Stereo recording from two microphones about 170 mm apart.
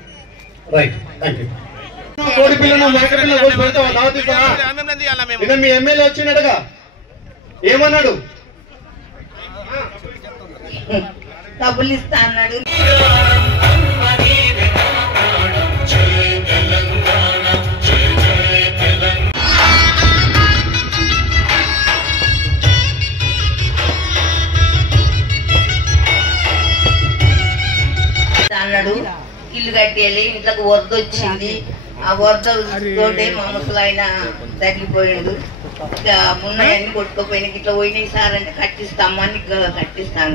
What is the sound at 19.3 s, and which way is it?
Music, 30° right (ahead or behind).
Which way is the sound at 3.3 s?
35° right (ahead or behind).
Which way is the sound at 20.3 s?
30° right (ahead or behind).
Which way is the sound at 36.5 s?
45° left (ahead or behind).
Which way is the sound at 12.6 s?
90° right.